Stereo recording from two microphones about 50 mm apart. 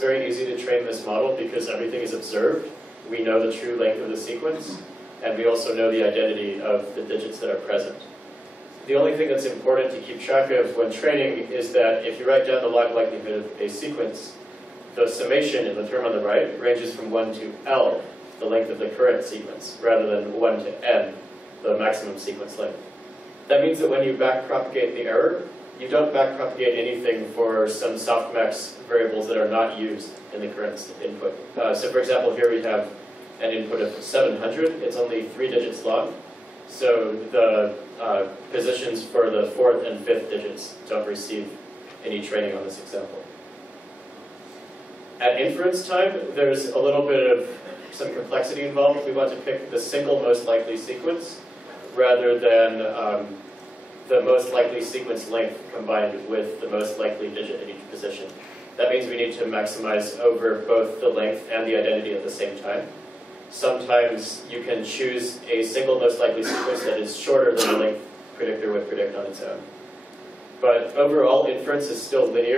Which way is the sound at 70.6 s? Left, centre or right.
Centre.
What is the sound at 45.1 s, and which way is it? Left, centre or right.
A man's voice, centre.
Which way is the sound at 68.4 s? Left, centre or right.
Centre.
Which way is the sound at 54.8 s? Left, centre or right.
Centre.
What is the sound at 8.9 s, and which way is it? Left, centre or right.
A man's voice, centre.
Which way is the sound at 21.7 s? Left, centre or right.
Centre.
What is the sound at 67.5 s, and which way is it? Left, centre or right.
Speech, centre.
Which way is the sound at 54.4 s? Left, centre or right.
Centre.